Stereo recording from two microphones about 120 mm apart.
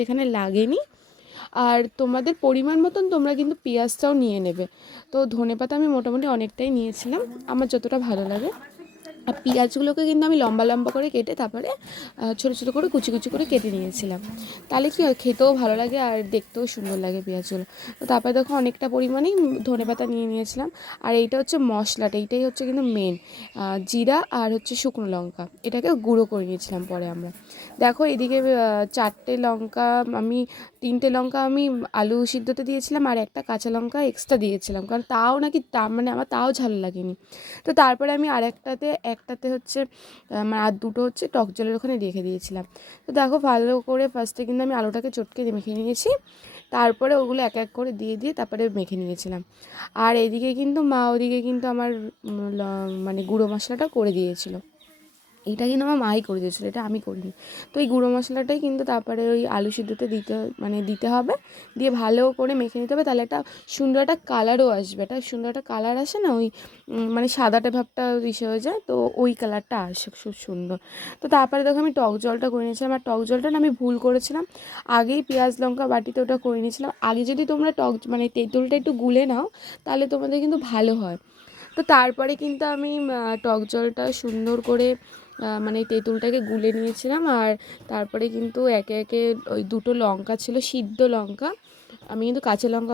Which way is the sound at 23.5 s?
30° left (ahead or behind).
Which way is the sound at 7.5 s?
40° left (ahead or behind).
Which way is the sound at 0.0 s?
55° left (ahead or behind).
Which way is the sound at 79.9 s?
35° left (ahead or behind).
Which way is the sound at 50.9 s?
35° left (ahead or behind).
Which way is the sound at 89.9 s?
45° left (ahead or behind).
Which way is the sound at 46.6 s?
25° left (ahead or behind).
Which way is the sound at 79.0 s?
55° left (ahead or behind).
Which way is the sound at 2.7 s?
40° left (ahead or behind).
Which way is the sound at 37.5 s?
20° left (ahead or behind).